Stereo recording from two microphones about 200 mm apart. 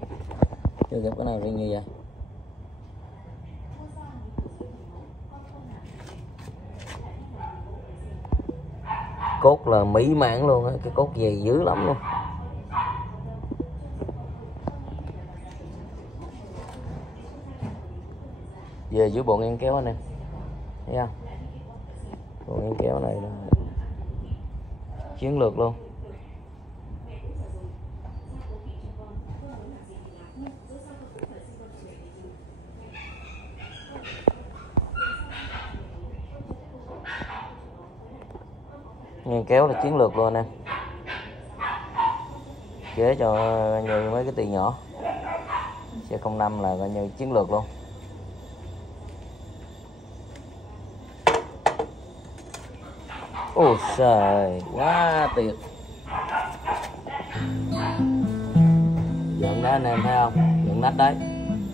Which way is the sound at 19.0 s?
Centre (ahead or behind).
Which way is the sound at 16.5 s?
Centre (ahead or behind).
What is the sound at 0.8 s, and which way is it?
Speech, 20° left (ahead or behind).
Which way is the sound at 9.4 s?
10° left (ahead or behind).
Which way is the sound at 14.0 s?
30° left (ahead or behind).